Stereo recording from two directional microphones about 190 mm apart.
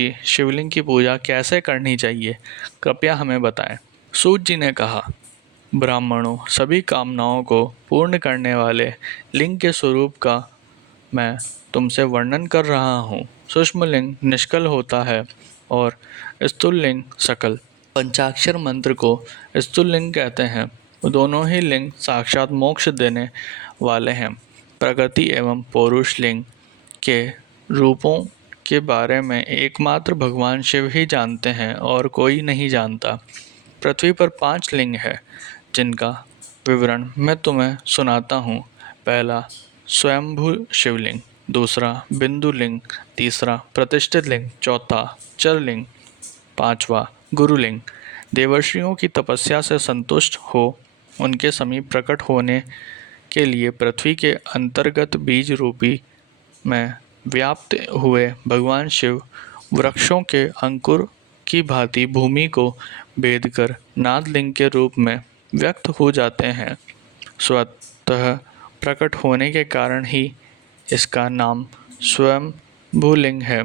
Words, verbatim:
शिवलिंग की पूजा कैसे करनी चाहिए, कृपया हमें बताएं। सूत जी ने कहा, ब्राह्मणों, सभी कामनाओं को पूर्ण करने वाले लिंग के स्वरूप का मैं तुमसे वर्णन कर रहा हूँ। सूक्ष्म लिंग निष्कल होता है और स्थूल लिंग सकल। पंचाक्षर मंत्र को स्थूल लिंग कहते हैं। दोनों ही लिंग साक्षात मोक्ष देने वाले हैं। प्रकृति एवं पौरुष लिंग के रूपों के बारे में एकमात्र भगवान शिव ही जानते हैं और कोई नहीं जानता। पृथ्वी पर पांच लिंग हैं जिनका विवरण मैं तुम्हें सुनाता हूँ। पहला स्वयंभू शिवलिंग, दूसरा बिंदु लिंग, तीसरा प्रतिष्ठित लिंग, चौथा चरलिंग, पांचवा गुरुलिंग। देवर्षियों की तपस्या से संतुष्ट हो उनके समीप प्रकट होने के लिए पृथ्वी के अंतर्गत बीज रूपी में व्याप्त हुए भगवान शिव वृक्षों के अंकुर की भांति भूमि को भेद कर नादलिंग के रूप में व्यक्त हो जाते हैं। स्वतः प्रकट होने के कारण ही इसका नाम स्वयं भूलिंग है।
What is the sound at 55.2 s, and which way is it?
Speech, 55° right (ahead or behind).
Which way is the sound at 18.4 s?
50° right (ahead or behind).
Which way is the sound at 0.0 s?
55° right (ahead or behind).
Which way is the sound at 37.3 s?
55° right (ahead or behind).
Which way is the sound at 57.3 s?
55° right (ahead or behind).